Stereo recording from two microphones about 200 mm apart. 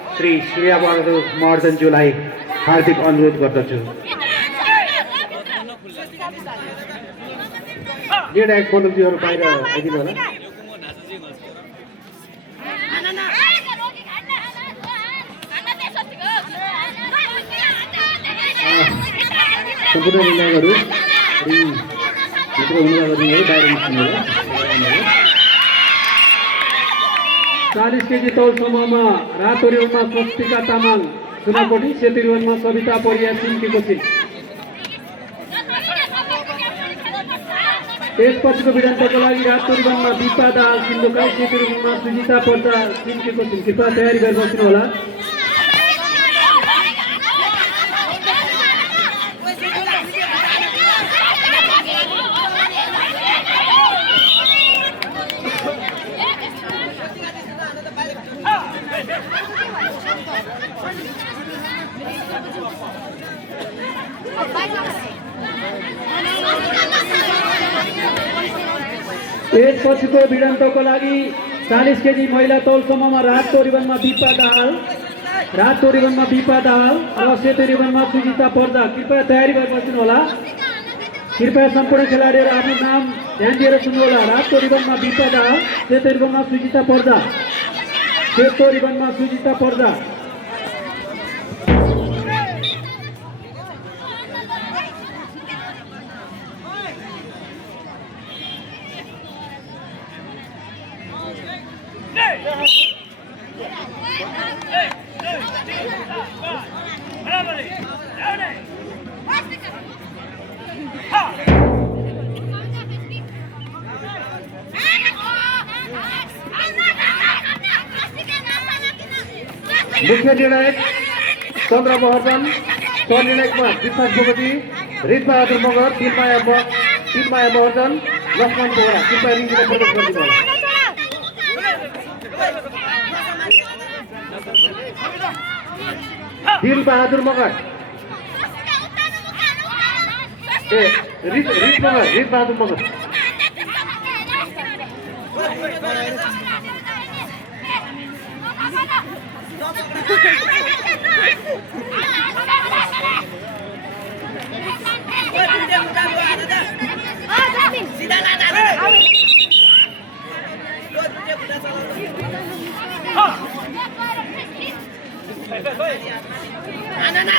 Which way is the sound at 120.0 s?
60° left (ahead or behind).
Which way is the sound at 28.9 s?
50° left (ahead or behind).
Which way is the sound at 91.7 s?
45° left (ahead or behind).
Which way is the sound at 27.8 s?
65° left (ahead or behind).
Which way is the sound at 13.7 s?
35° left (ahead or behind).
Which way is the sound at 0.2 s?
60° left (ahead or behind).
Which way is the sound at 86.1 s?
55° left (ahead or behind).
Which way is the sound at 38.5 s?
35° left (ahead or behind).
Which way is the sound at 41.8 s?
55° left (ahead or behind).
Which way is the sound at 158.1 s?
65° left (ahead or behind).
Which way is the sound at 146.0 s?
35° left (ahead or behind).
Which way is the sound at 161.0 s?
65° left (ahead or behind).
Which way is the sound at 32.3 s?
45° left (ahead or behind).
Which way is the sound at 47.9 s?
40° left (ahead or behind).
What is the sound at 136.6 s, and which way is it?
A man's voice, 65° left (ahead or behind).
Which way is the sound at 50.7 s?
45° left (ahead or behind).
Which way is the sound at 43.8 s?
50° left (ahead or behind).